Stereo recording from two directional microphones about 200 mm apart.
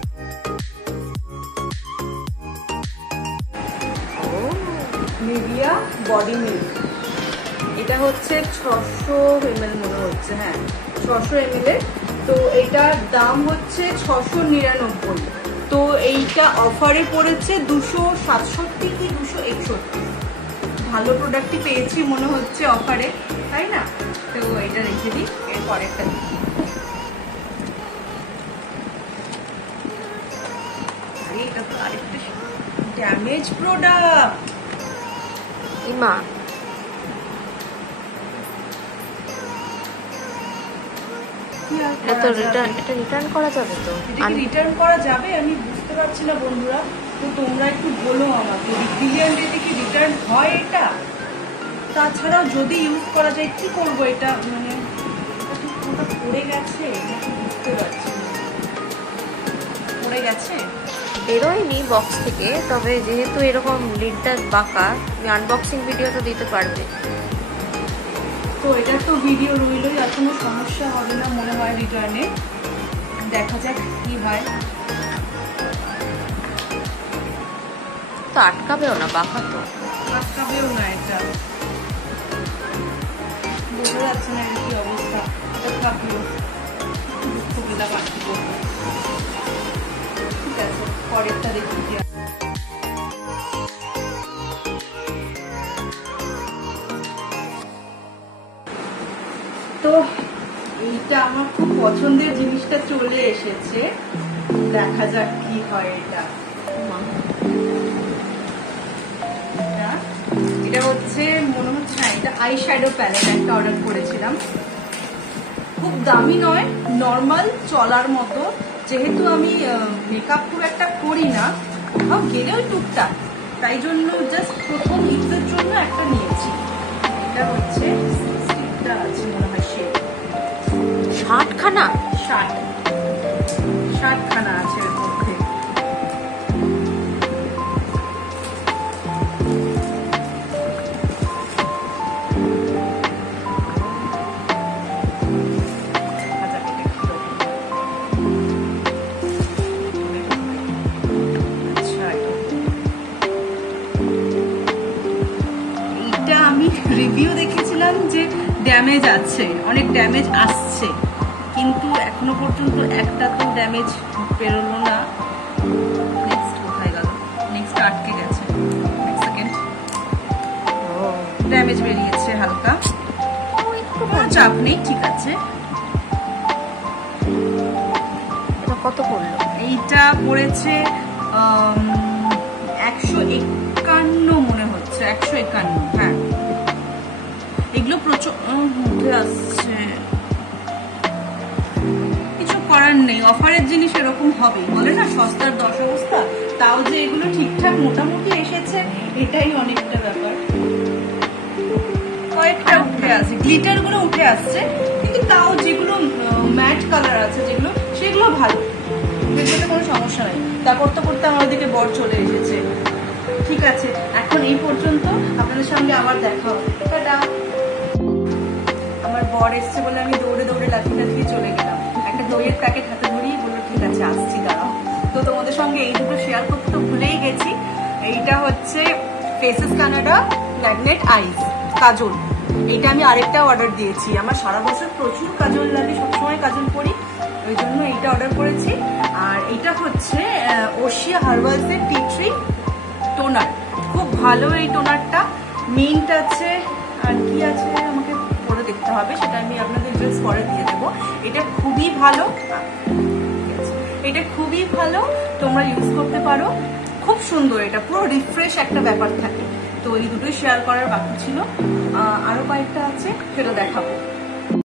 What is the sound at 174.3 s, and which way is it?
A woman's voice, 60° left (ahead or behind).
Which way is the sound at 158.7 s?
45° left (ahead or behind).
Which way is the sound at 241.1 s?
20° left (ahead or behind).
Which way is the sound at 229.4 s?
15° left (ahead or behind).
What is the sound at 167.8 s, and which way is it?
Music, centre (ahead or behind).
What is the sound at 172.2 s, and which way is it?
Music, 55° left (ahead or behind).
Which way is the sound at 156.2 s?
40° left (ahead or behind).